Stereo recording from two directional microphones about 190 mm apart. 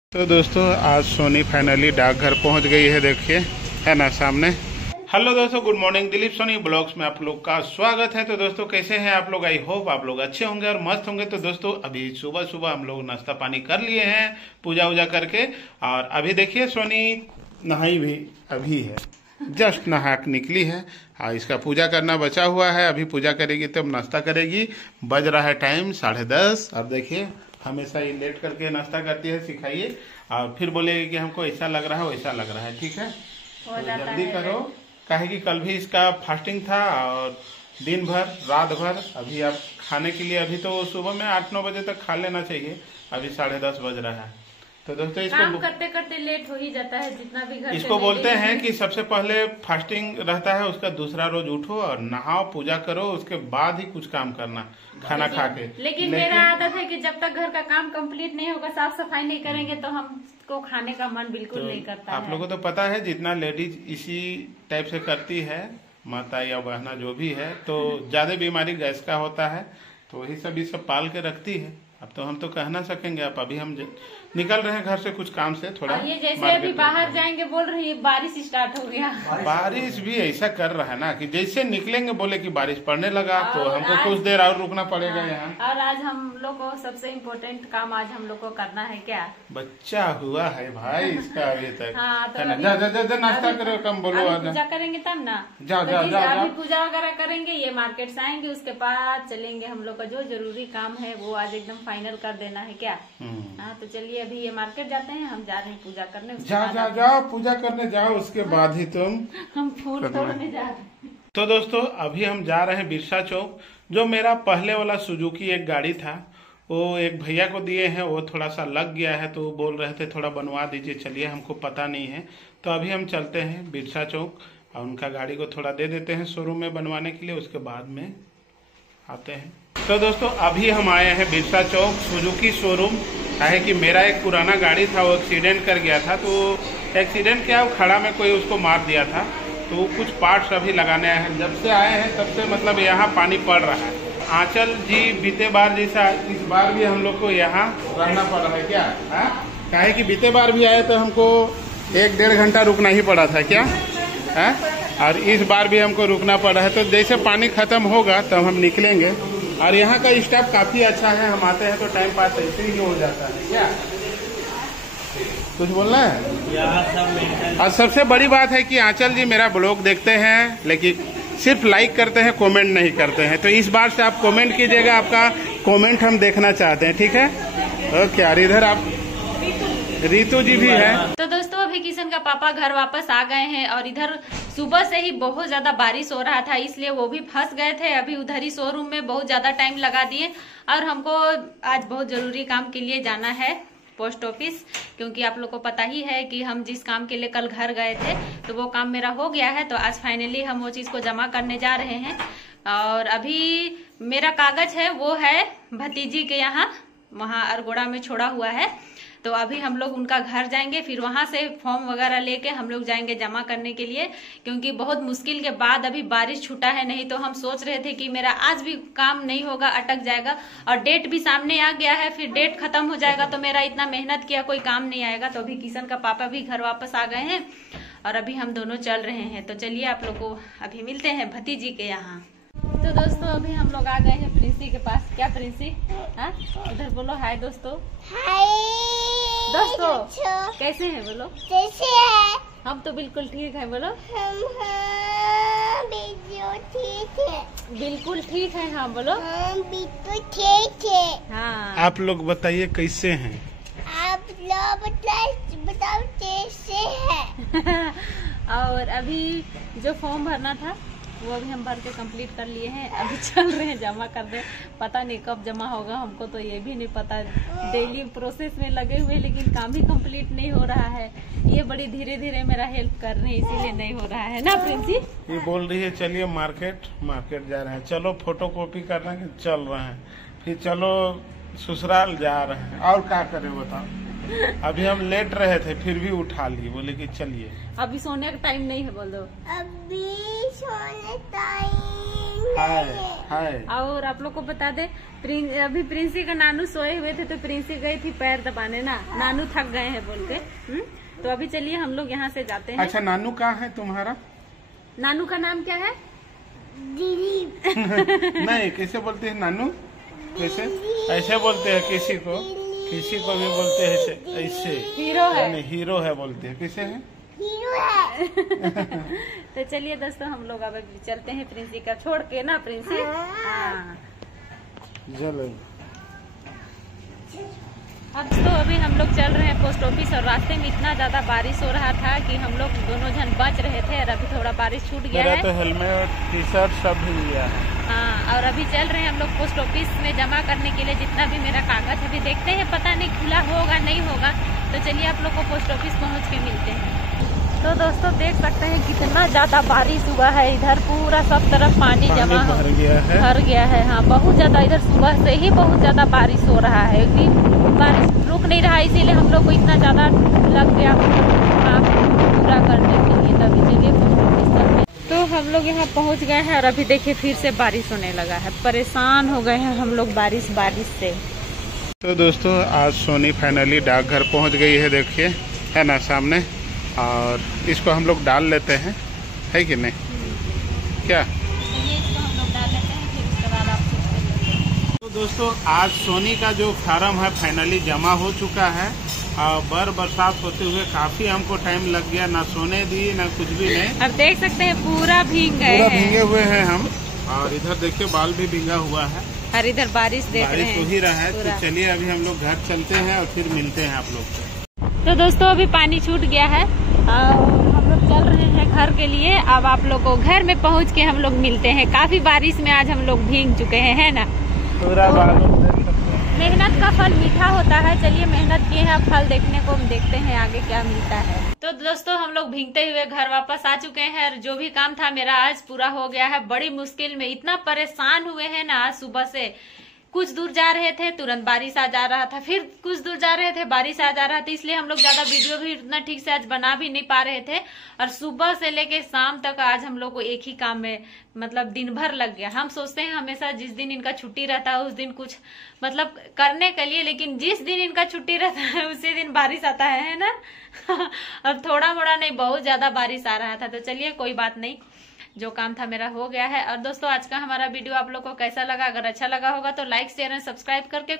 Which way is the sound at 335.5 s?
30° right (ahead or behind).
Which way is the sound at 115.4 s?
Centre (ahead or behind).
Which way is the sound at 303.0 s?
5° left (ahead or behind).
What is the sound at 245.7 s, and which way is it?
Child singing, 5° left (ahead or behind).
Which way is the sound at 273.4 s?
10° right (ahead or behind).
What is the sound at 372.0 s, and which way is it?
Speech, 20° left (ahead or behind).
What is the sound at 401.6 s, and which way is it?
Speech, 55° right (ahead or behind).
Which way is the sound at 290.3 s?
15° right (ahead or behind).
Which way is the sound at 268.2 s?
10° left (ahead or behind).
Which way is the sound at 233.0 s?
10° left (ahead or behind).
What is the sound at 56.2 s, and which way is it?
A woman's voice, 25° right (ahead or behind).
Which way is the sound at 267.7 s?
15° right (ahead or behind).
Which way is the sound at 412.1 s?
5° right (ahead or behind).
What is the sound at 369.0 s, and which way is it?
Speech, 5° left (ahead or behind).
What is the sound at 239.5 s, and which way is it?
A man's voice, 5° left (ahead or behind).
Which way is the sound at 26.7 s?
25° left (ahead or behind).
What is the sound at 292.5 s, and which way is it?
A woman's voice, 15° right (ahead or behind).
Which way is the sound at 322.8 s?
15° right (ahead or behind).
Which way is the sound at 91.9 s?
15° right (ahead or behind).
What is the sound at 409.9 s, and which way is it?
Speech, centre (ahead or behind).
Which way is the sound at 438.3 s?
Centre (ahead or behind).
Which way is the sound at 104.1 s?
15° right (ahead or behind).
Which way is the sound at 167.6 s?
15° left (ahead or behind).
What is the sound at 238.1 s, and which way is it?
Speech, 35° right (ahead or behind).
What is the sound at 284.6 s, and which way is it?
A man's voice, centre (ahead or behind).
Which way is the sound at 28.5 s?
10° left (ahead or behind).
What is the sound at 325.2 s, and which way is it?
Speech, 25° left (ahead or behind).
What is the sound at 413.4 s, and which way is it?
Speech, 45° right (ahead or behind).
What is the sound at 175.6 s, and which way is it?
Speech, 20° left (ahead or behind).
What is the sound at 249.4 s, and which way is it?
Child singing, 20° right (ahead or behind).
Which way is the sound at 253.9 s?
30° right (ahead or behind).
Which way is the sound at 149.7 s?
45° left (ahead or behind).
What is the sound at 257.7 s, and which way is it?
A woman's voice, 15° left (ahead or behind).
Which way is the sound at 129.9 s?
Centre (ahead or behind).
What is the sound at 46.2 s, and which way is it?
A woman's voice, 25° right (ahead or behind).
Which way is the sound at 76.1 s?
15° right (ahead or behind).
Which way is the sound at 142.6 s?
Centre (ahead or behind).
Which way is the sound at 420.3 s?
Centre (ahead or behind).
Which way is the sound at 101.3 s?
15° right (ahead or behind).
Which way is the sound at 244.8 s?
25° right (ahead or behind).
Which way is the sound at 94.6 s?
20° right (ahead or behind).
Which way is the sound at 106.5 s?
10° left (ahead or behind).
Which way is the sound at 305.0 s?
15° right (ahead or behind).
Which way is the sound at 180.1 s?
15° left (ahead or behind).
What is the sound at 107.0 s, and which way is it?
Speech, 20° left (ahead or behind).